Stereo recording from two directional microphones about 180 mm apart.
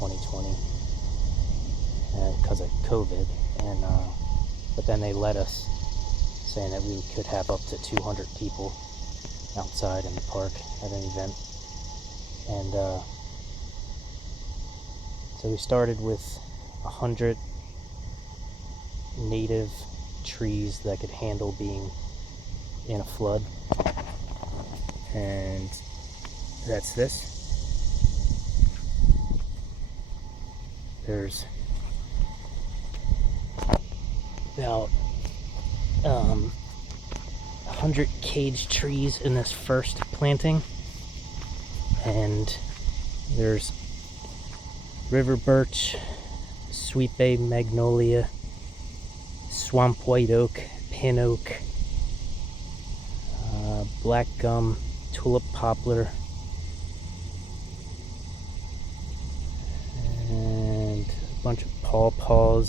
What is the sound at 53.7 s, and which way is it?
Insect, 15° left (ahead or behind).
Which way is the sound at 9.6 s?
Centre (ahead or behind).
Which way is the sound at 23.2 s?
15° right (ahead or behind).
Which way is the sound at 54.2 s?
10° left (ahead or behind).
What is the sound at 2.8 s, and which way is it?
Speech, centre (ahead or behind).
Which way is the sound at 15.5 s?
5° right (ahead or behind).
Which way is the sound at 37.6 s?
5° left (ahead or behind).